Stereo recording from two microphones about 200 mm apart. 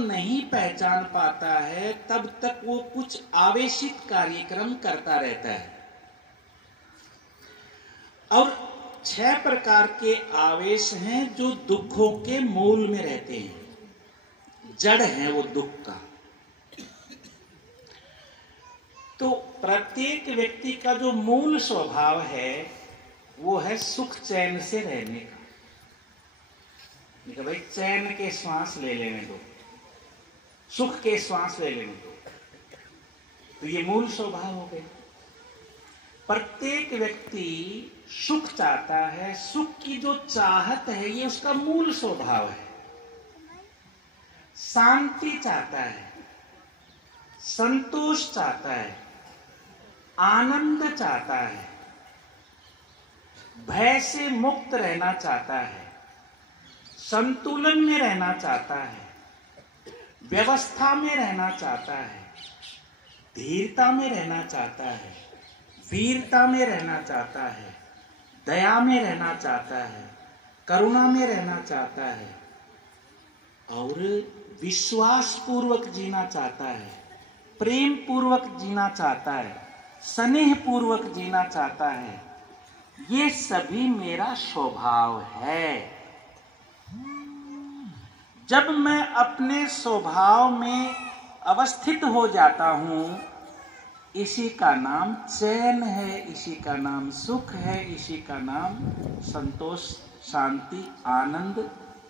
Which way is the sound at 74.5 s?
40° left (ahead or behind).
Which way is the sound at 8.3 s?
45° left (ahead or behind).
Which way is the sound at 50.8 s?
20° left (ahead or behind).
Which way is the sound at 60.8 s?
40° left (ahead or behind).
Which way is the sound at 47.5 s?
20° left (ahead or behind).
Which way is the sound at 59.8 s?
40° left (ahead or behind).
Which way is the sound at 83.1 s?
10° left (ahead or behind).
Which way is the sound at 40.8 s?
45° left (ahead or behind).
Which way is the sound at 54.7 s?
20° left (ahead or behind).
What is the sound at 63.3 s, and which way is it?
A woman's voice, 35° left (ahead or behind).